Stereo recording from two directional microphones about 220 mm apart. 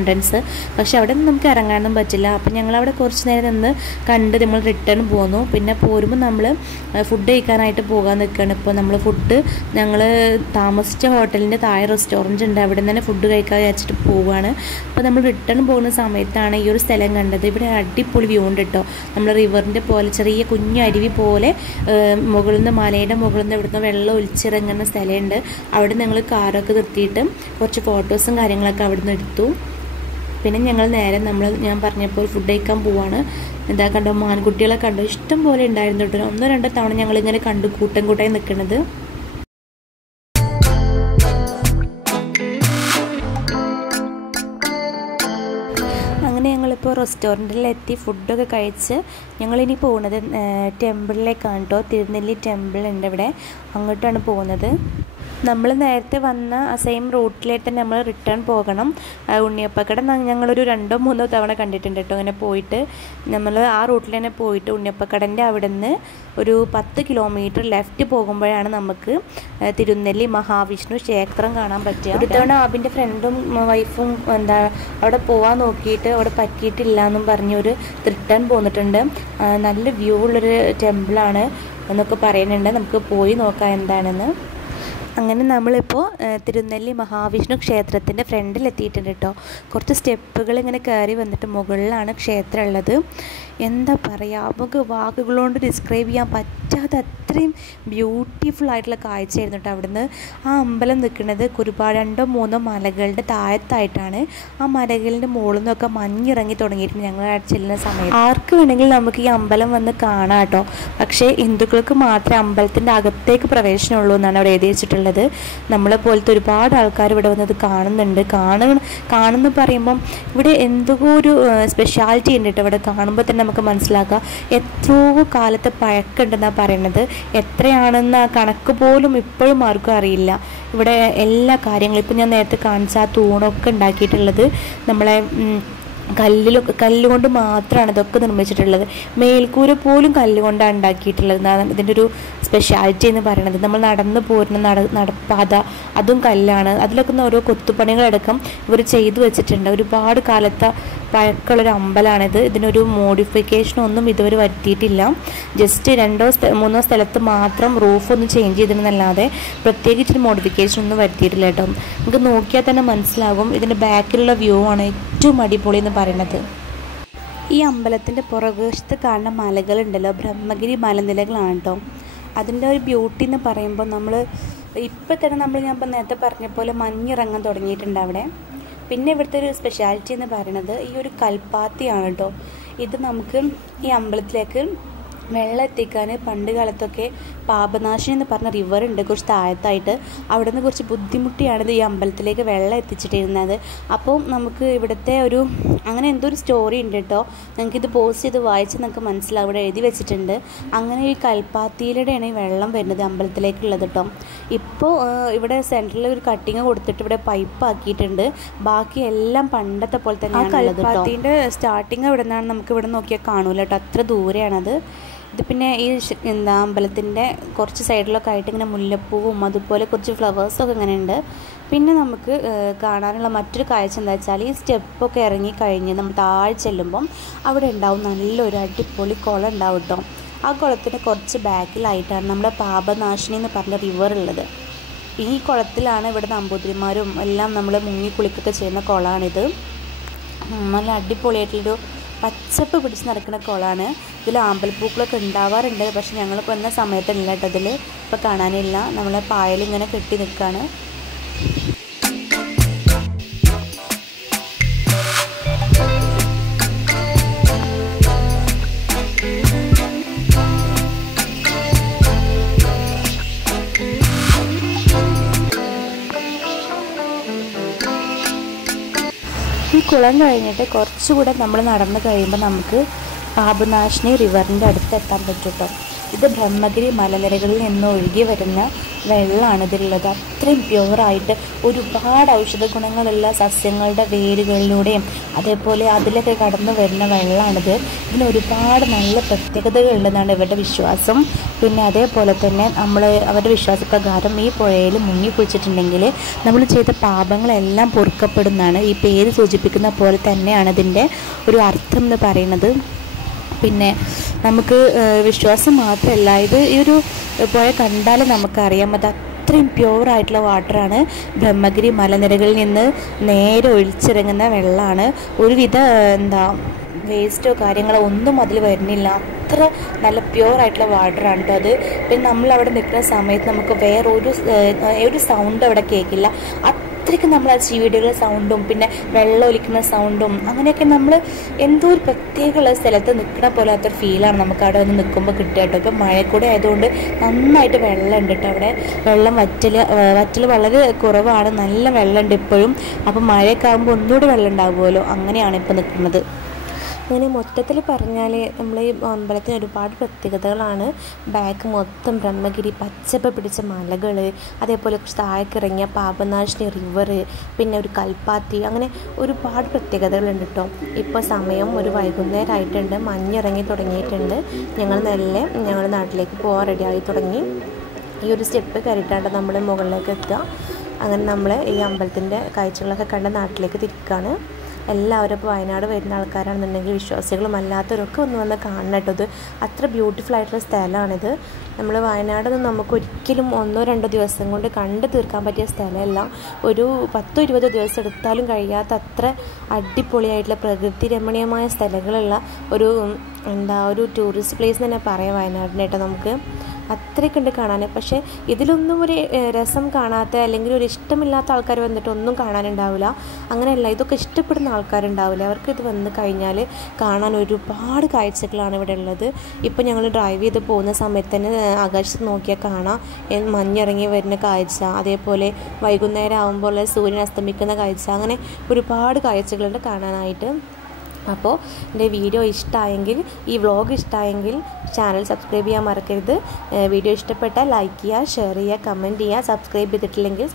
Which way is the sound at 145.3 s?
35° left (ahead or behind).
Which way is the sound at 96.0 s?
40° left (ahead or behind).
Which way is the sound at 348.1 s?
35° left (ahead or behind).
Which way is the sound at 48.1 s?
35° left (ahead or behind).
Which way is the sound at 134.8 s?
35° left (ahead or behind).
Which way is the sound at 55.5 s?
40° left (ahead or behind).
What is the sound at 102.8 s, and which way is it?
A woman's voice, 40° left (ahead or behind).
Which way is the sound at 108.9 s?
40° left (ahead or behind).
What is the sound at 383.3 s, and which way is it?
A woman's voice, 35° left (ahead or behind).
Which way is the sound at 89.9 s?
45° left (ahead or behind).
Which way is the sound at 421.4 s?
40° left (ahead or behind).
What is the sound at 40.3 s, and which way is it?
Music, centre (ahead or behind).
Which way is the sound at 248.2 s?
30° left (ahead or behind).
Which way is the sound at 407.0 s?
35° left (ahead or behind).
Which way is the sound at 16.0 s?
40° left (ahead or behind).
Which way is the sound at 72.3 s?
40° left (ahead or behind).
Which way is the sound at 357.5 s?
30° left (ahead or behind).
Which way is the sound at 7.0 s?
40° left (ahead or behind).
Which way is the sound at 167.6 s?
40° left (ahead or behind).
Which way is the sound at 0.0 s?
40° left (ahead or behind).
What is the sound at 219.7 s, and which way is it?
A woman's voice, 35° left (ahead or behind).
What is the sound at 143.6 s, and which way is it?
A woman's voice, 35° left (ahead or behind).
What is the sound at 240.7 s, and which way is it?
Speech, 25° left (ahead or behind).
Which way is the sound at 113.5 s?
40° left (ahead or behind).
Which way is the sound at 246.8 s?
25° left (ahead or behind).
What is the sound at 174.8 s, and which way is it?
A woman's voice, 40° left (ahead or behind).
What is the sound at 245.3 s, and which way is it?
Speech, 30° left (ahead or behind).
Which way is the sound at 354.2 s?
30° left (ahead or behind).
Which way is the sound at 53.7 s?
45° left (ahead or behind).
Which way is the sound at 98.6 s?
40° left (ahead or behind).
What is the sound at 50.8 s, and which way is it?
A woman's voice, 45° left (ahead or behind).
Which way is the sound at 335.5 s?
40° left (ahead or behind).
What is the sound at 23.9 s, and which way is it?
A woman's voice, 40° left (ahead or behind).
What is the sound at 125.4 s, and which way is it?
A woman's voice, 40° left (ahead or behind).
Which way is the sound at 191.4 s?
40° left (ahead or behind).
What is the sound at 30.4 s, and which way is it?
A woman's voice, 35° left (ahead or behind).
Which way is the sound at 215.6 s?
40° left (ahead or behind).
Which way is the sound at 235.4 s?
30° left (ahead or behind).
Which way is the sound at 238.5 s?
30° left (ahead or behind).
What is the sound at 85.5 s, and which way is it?
Speech, 50° left (ahead or behind).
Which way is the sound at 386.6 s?
30° left (ahead or behind).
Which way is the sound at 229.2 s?
35° left (ahead or behind).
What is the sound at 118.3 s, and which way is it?
A woman's voice, 35° left (ahead or behind).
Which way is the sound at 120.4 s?
35° left (ahead or behind).